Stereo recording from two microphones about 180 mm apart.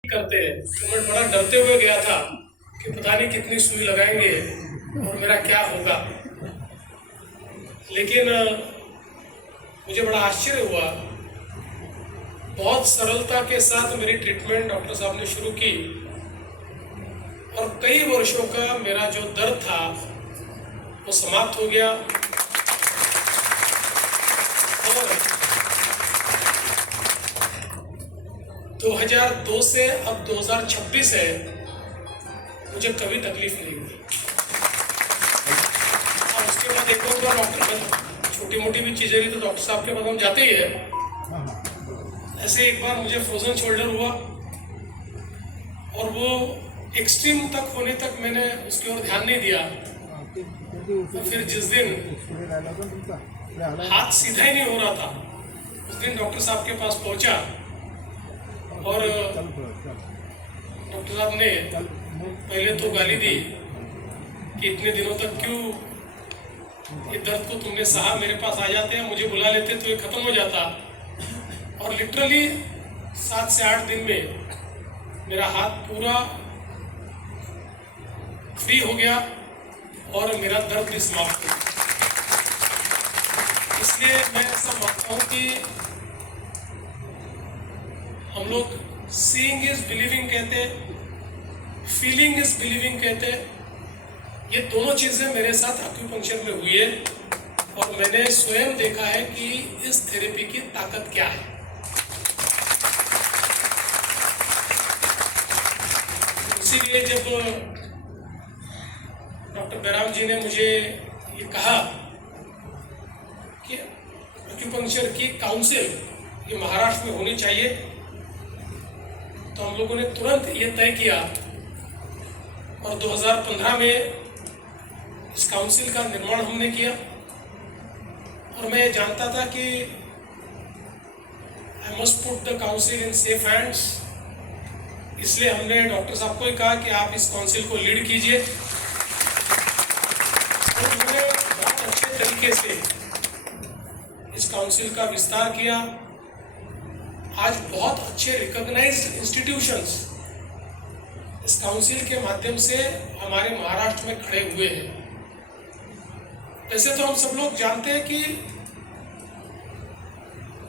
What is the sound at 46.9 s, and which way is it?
A man's voice, 30° right (ahead or behind).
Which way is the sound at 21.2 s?
30° right (ahead or behind).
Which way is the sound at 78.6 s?
30° right (ahead or behind).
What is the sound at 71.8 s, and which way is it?
Speech, 30° right (ahead or behind).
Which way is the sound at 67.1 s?
30° right (ahead or behind).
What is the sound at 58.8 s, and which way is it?
A man's voice, 30° right (ahead or behind).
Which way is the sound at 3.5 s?
25° right (ahead or behind).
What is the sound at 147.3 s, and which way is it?
A woman's voice, 30° right (ahead or behind).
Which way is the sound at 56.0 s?
30° right (ahead or behind).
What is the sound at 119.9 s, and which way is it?
Speech, 30° right (ahead or behind).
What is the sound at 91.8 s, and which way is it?
Speech, 30° right (ahead or behind).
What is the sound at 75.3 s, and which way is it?
Speech, 30° right (ahead or behind).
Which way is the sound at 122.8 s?
30° right (ahead or behind).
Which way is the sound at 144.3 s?
30° right (ahead or behind).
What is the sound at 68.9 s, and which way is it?
A man's voice, 30° right (ahead or behind).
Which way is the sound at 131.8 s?
30° right (ahead or behind).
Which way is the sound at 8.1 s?
35° right (ahead or behind).